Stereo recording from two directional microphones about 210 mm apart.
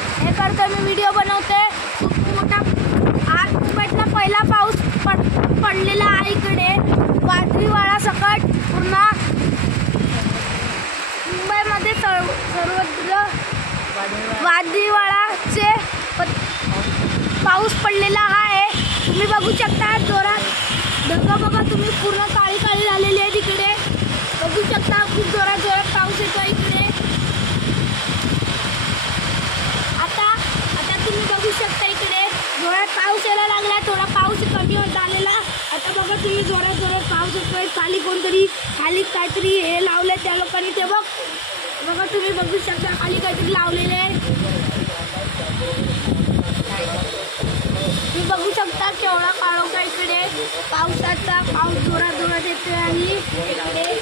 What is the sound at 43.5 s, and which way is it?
Speech, 20° left (ahead or behind).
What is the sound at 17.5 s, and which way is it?
Speech, 5° left (ahead or behind).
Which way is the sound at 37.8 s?
30° left (ahead or behind).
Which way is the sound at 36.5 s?
30° left (ahead or behind).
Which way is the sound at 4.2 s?
10° left (ahead or behind).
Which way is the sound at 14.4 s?
5° left (ahead or behind).